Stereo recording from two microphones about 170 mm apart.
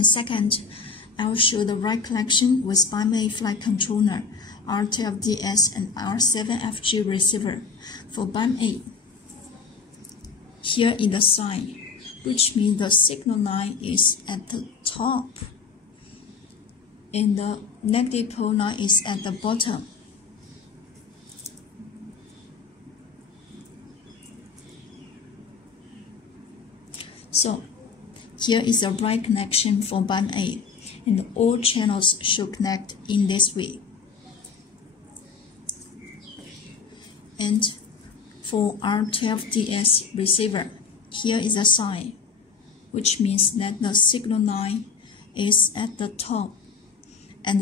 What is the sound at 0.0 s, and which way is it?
A woman's voice, 30° left (ahead or behind).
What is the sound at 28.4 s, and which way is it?
A woman's voice, 25° left (ahead or behind).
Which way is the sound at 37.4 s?
25° left (ahead or behind).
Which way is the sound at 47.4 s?
25° left (ahead or behind).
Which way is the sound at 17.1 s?
40° left (ahead or behind).